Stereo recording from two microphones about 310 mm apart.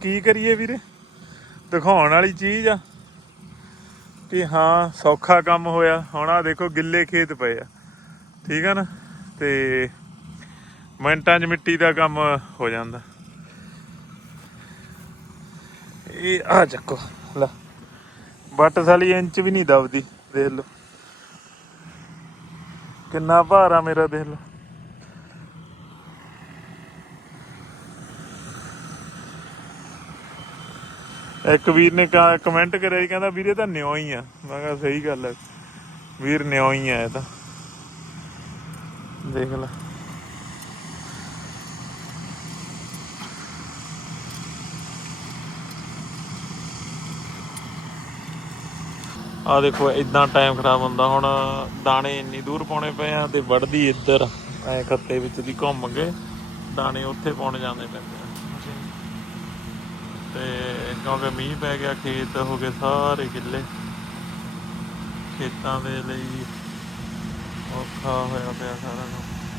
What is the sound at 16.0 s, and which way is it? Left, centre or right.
Speech, centre.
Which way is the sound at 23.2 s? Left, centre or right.
Centre.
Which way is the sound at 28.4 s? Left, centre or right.
Left.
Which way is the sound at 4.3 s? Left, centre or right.
Centre.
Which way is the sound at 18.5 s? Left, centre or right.
Centre.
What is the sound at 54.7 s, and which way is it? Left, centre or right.
Speech, centre.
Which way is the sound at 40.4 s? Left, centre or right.
Left.